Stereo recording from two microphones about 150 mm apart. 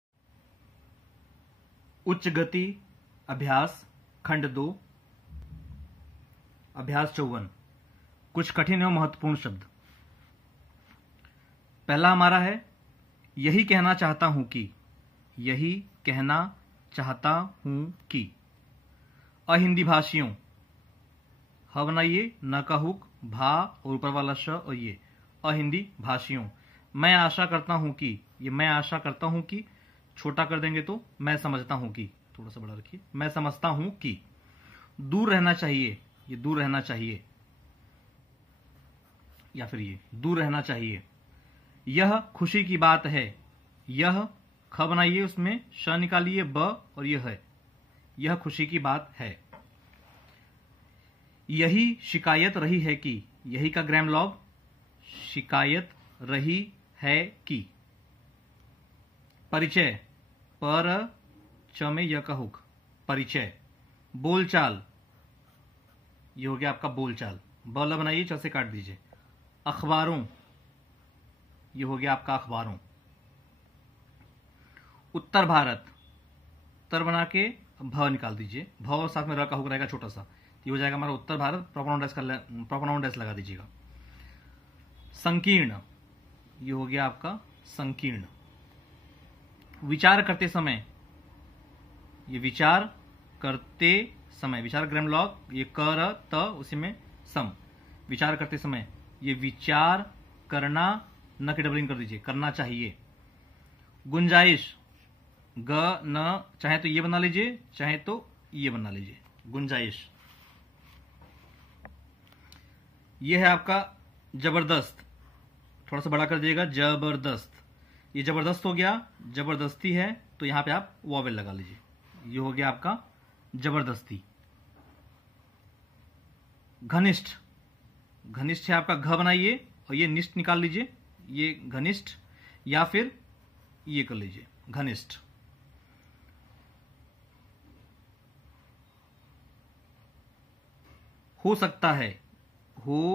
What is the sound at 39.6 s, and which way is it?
Speech, 5° right (ahead or behind).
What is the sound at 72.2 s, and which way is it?
Speech, 5° right (ahead or behind).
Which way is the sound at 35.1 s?
10° right (ahead or behind).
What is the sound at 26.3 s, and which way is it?
Speech, 20° right (ahead or behind).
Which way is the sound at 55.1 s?
30° left (ahead or behind).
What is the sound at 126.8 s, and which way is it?
Speech, 10° right (ahead or behind).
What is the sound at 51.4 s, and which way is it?
Speech, 10° right (ahead or behind).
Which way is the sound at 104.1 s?
10° right (ahead or behind).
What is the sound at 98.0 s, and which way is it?
A man's voice, 10° right (ahead or behind).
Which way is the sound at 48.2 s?
10° right (ahead or behind).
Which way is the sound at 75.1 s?
10° right (ahead or behind).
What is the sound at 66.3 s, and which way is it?
Speech, centre (ahead or behind).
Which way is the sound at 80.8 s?
Centre (ahead or behind).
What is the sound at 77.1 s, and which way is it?
Speech, 10° right (ahead or behind).